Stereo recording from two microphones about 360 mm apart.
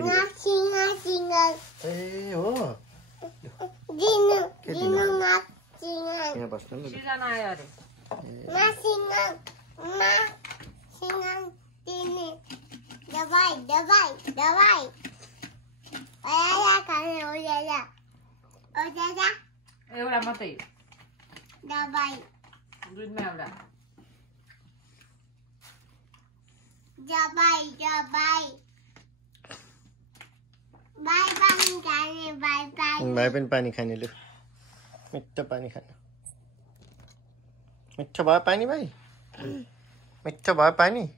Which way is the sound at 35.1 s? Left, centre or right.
Centre.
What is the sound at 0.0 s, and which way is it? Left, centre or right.
Child singing, centre.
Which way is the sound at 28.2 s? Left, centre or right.
Right.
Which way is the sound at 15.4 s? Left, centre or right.
Centre.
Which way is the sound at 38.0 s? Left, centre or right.
Centre.